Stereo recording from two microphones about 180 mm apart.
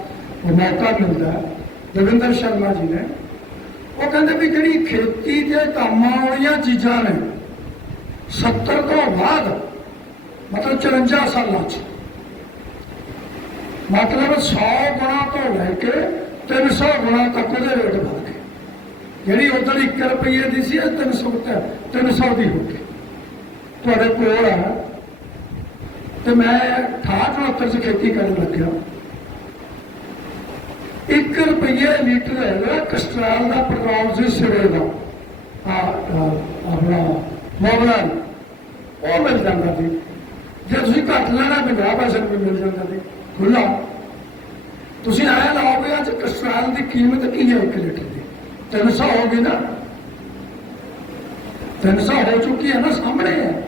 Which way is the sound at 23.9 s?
70° left (ahead or behind).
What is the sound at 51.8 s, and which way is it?
A man's voice, 70° left (ahead or behind).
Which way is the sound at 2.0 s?
65° left (ahead or behind).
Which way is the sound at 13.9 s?
70° left (ahead or behind).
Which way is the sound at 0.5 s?
65° left (ahead or behind).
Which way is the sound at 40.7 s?
70° left (ahead or behind).